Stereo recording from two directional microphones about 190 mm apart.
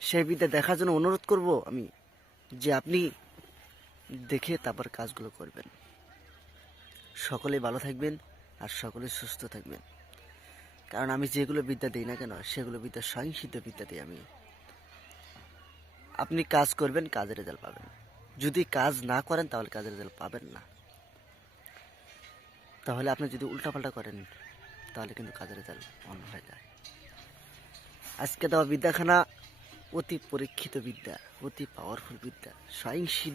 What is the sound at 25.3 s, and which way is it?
Speech, 15° right (ahead or behind).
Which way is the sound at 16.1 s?
Centre (ahead or behind).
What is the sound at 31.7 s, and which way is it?
Speech, 15° right (ahead or behind).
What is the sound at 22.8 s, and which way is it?
Speech, centre (ahead or behind).